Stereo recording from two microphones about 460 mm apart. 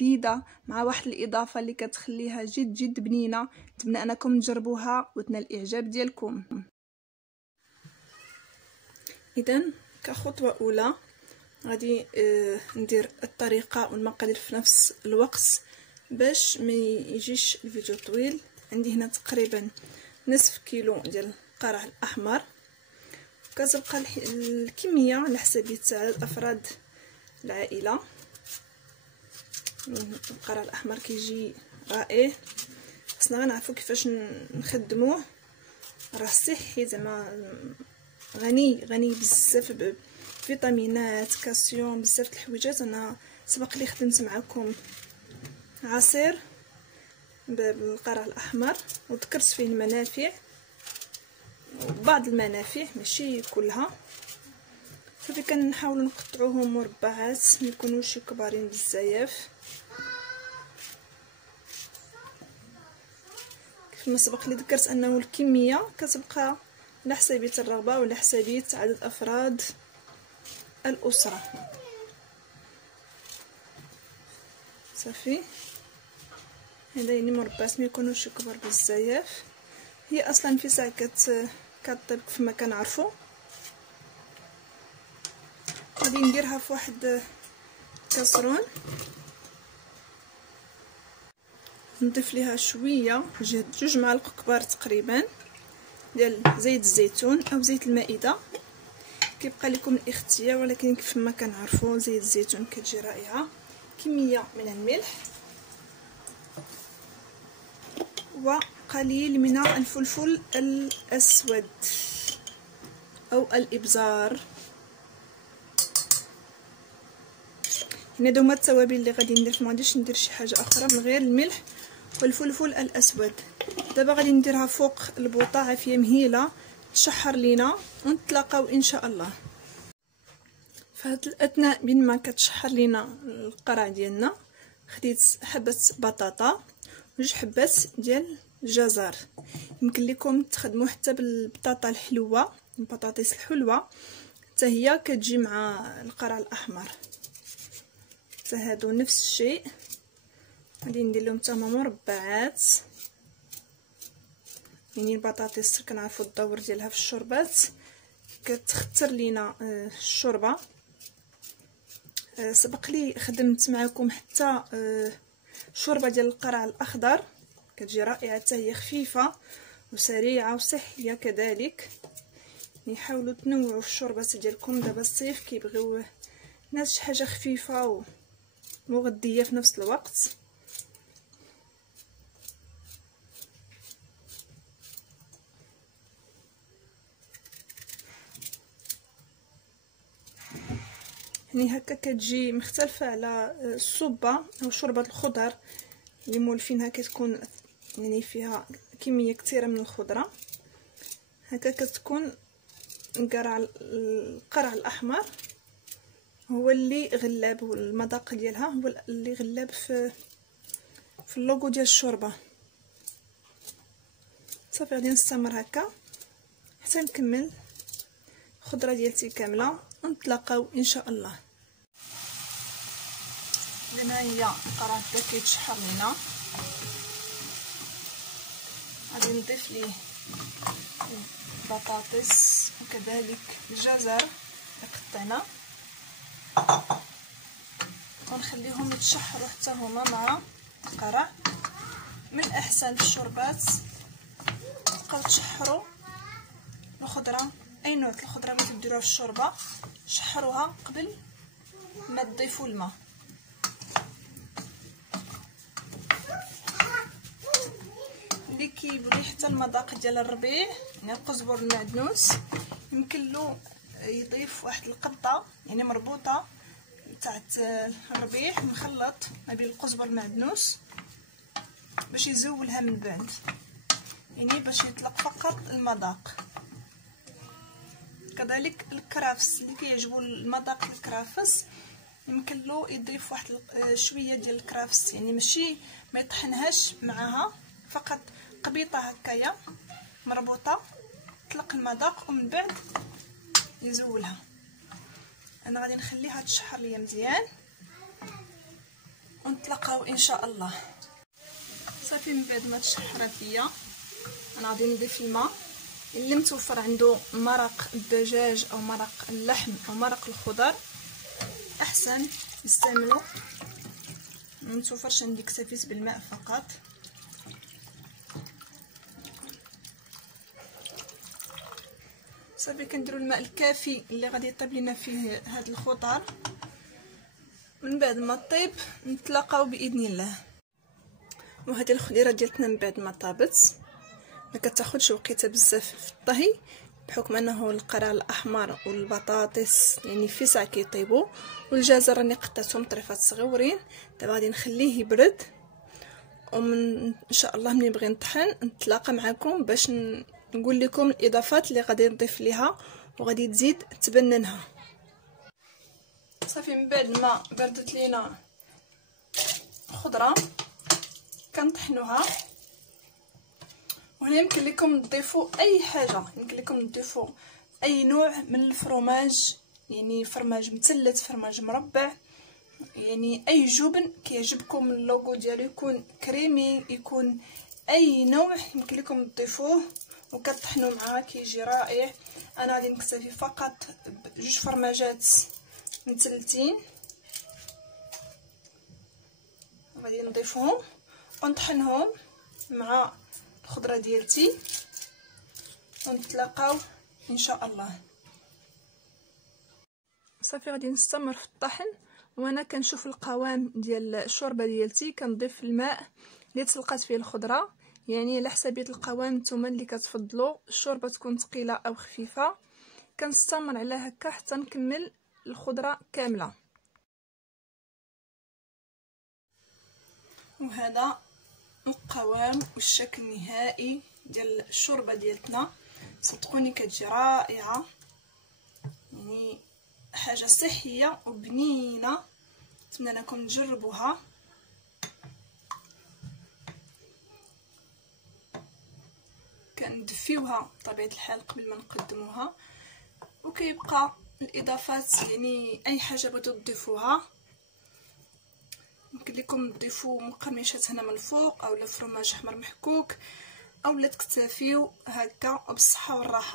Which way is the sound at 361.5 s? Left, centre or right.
Left.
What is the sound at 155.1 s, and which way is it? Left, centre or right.
Speech, left.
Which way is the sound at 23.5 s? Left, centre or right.
Left.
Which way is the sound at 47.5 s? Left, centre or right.
Left.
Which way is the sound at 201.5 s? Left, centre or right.
Left.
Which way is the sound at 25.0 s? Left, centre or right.
Left.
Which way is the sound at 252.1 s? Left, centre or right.
Left.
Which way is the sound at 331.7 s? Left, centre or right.
Left.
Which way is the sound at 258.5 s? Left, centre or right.
Left.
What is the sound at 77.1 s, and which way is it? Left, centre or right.
A woman's voice, left.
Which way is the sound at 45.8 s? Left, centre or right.
Left.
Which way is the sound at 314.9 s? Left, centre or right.
Left.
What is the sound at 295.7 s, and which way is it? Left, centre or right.
Speech, left.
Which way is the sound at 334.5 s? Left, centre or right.
Left.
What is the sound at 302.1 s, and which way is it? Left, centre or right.
Speech, left.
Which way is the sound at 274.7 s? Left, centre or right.
Left.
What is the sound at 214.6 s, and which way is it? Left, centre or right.
Speech, left.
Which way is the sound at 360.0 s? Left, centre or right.
Left.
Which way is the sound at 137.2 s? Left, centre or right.
Left.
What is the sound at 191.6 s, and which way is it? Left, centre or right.
Speech, left.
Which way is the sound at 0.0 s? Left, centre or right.
Centre.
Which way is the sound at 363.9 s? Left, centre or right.
Left.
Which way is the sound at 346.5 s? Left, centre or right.
Left.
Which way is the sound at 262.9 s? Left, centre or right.
Left.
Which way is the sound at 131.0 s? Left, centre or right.
Left.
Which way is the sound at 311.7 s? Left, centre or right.
Left.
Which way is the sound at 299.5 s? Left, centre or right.
Left.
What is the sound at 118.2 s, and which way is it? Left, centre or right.
Speech, left.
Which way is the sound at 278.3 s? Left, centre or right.
Left.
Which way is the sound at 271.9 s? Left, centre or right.
Left.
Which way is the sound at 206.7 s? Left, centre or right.
Left.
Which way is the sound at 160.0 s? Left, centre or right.
Left.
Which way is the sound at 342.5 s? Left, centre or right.
Left.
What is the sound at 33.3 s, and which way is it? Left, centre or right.
Speech, left.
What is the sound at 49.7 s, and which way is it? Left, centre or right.
Speech, left.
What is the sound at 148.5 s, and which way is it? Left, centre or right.
Speech, left.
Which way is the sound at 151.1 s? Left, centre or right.
Left.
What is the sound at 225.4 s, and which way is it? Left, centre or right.
Speech, left.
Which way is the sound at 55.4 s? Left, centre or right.
Left.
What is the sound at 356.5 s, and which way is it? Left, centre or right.
Speech, left.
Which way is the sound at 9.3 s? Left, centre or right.
Left.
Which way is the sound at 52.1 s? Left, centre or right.
Left.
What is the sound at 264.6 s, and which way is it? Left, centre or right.
Speech, left.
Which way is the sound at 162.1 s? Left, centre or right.
Left.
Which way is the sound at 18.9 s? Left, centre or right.
Left.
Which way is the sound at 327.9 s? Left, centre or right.
Left.